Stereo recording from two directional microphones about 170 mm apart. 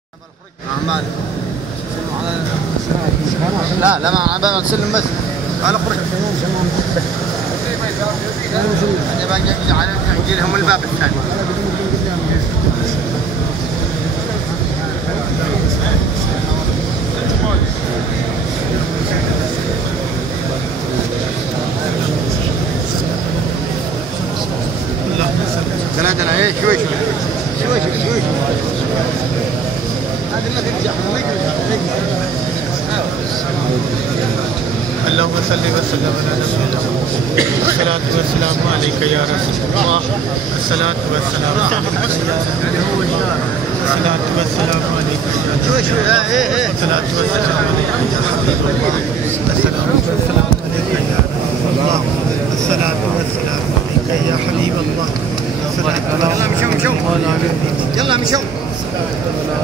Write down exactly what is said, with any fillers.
اعمال لا لا ما عبالنا تسلم بس انا خرج انا باجي على نجي لهم الباب الثاني ثلاثة ايه شوي شوي شوي شوي شوي هذا اللي ترجع اللهم صل وسلم على نبينا محمد الصلاة والسلام عليك يا رسول الله الصلاة والسلام الصلاة والسلام عليك الصلاة والسلام عليك يا حبيب الله الصلاة والسلام عليك يا رسول الله الصلاة والسلام عليك يا حبيب الله يلا مشوا مشوا يلا مشوا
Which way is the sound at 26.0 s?
15° right (ahead or behind).